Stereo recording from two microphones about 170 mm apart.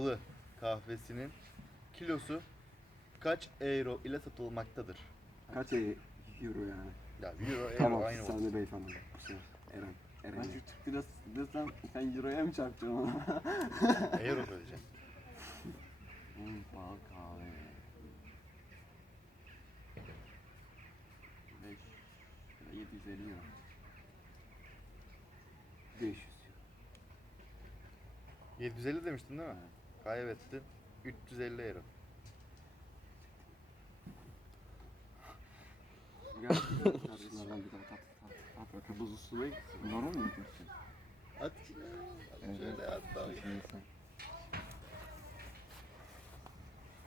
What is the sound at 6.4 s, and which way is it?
Speech, 15° right (ahead or behind).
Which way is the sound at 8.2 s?
10° right (ahead or behind).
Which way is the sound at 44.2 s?
65° right (ahead or behind).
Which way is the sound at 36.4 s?
Centre (ahead or behind).